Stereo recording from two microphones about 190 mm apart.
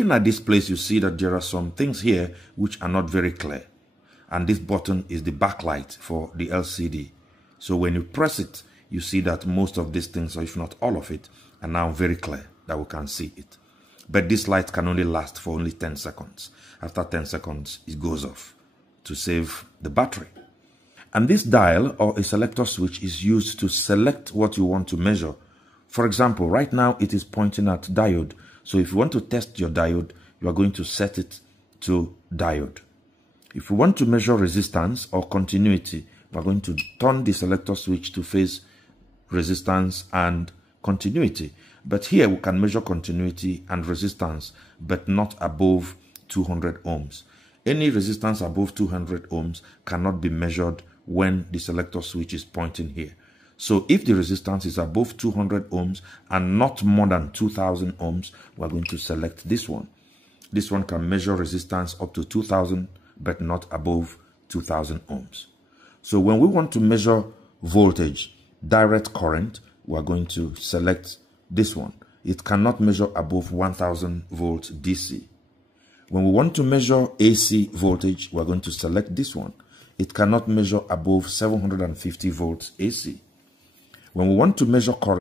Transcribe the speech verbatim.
Looking at this place, you see that there are some things here which are not very clear. And this button is the backlight for the L C D. So when you press it, you see that most of these things, or if not all of it, are now very clear that we can see it. But this light can only last for only ten seconds. After ten seconds, it goes off to save the battery. And this dial or a selector switch is used to select what you want to measure. For example, right now it is pointing at diode. So if you want to test your diode, you are going to set it to diode. If you want to measure resistance or continuity, we are going to turn the selector switch to face resistance and continuity. But here we can measure continuity and resistance, but not above two hundred ohms. Any resistance above two hundred ohms cannot be measured when the selector switch is pointing here. So if the resistance is above two hundred ohms and not more than two thousand ohms, we're going to select this one. This one can measure resistance up to two thousand, but not above two thousand ohms. So when we want to measure voltage, direct current, we're going to select this one. It cannot measure above one thousand volts D C. When we want to measure A C voltage, we're going to select this one. It cannot measure above seven hundred fifty volts A C. When we want to measure current,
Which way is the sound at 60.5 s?
Centre (ahead or behind).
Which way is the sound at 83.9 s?
25° left (ahead or behind).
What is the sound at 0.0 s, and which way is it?
Speech, centre (ahead or behind).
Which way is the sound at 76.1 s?
25° left (ahead or behind).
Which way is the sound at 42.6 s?
5° left (ahead or behind).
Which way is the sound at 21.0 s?
5° left (ahead or behind).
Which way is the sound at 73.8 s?
Centre (ahead or behind).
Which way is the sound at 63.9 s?
10° left (ahead or behind).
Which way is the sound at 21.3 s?
10° left (ahead or behind).